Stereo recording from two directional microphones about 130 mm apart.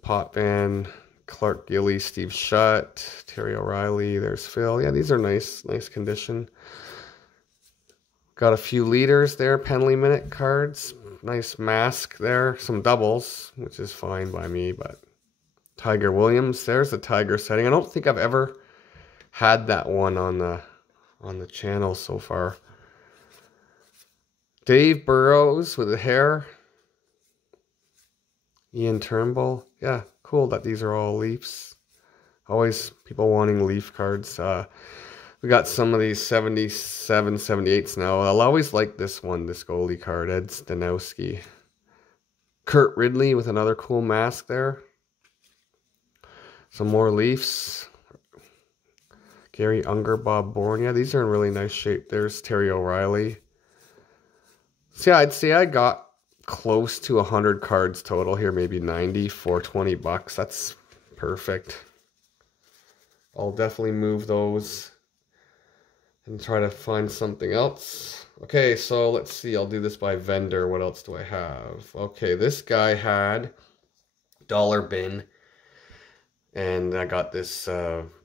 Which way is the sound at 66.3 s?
30° left (ahead or behind).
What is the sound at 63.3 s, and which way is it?
Speech, 25° left (ahead or behind).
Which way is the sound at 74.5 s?
10° left (ahead or behind).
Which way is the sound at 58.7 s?
20° left (ahead or behind).